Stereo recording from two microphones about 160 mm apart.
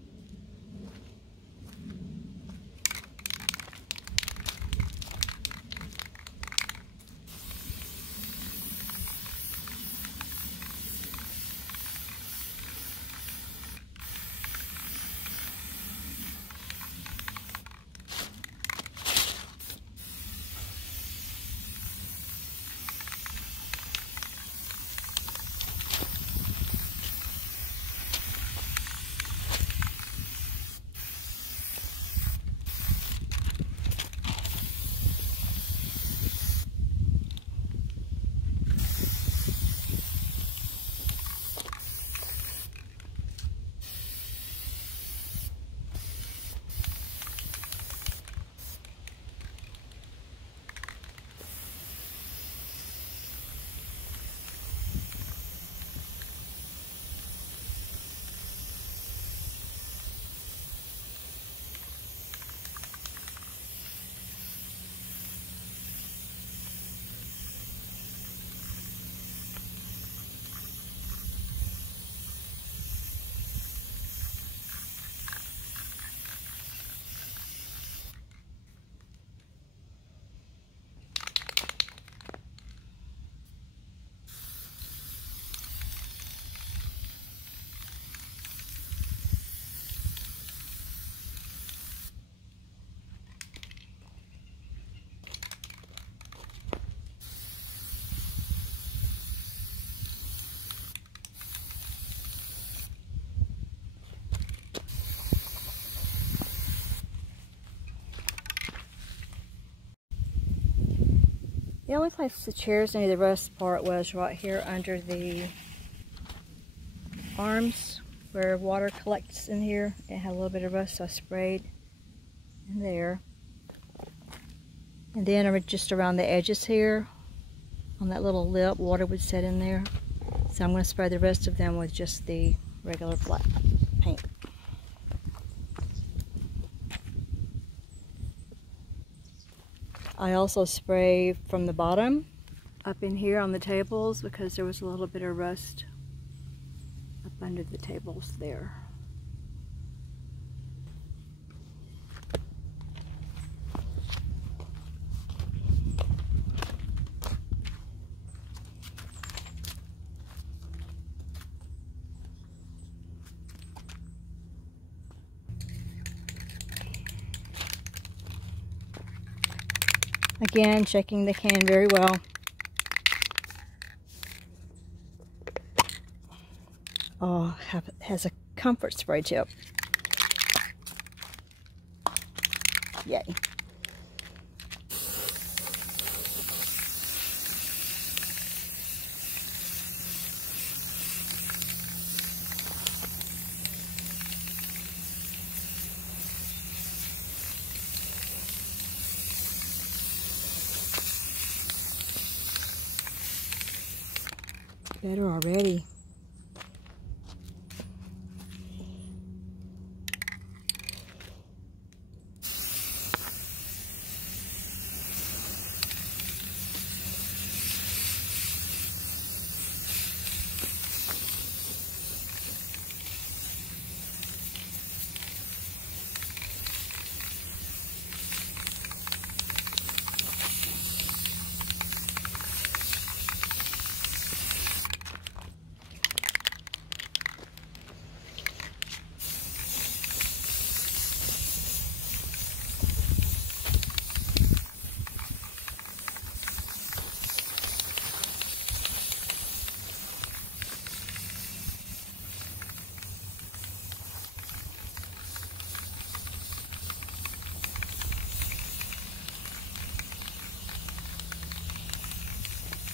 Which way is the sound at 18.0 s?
30° left (ahead or behind).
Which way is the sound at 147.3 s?
10° left (ahead or behind).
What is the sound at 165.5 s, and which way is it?
Typing, 70° right (ahead or behind).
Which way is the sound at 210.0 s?
50° right (ahead or behind).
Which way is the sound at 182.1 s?
70° right (ahead or behind).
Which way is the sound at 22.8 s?
5° left (ahead or behind).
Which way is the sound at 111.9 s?
10° right (ahead or behind).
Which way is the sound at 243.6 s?
30° left (ahead or behind).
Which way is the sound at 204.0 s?
25° right (ahead or behind).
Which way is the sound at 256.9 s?
35° left (ahead or behind).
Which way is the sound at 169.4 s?
5° left (ahead or behind).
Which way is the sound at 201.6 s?
25° right (ahead or behind).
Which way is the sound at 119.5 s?
Centre (ahead or behind).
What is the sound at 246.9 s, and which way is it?
Hiss, 25° left (ahead or behind).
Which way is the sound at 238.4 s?
50° left (ahead or behind).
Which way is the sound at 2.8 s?
20° right (ahead or behind).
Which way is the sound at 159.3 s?
40° left (ahead or behind).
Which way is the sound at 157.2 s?
15° right (ahead or behind).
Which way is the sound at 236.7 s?
50° left (ahead or behind).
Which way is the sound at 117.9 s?
5° right (ahead or behind).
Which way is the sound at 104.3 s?
35° right (ahead or behind).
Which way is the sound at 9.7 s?
10° left (ahead or behind).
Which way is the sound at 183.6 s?
40° right (ahead or behind).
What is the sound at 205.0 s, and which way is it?
Speech, 35° right (ahead or behind).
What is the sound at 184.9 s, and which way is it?
Spray, 30° right (ahead or behind).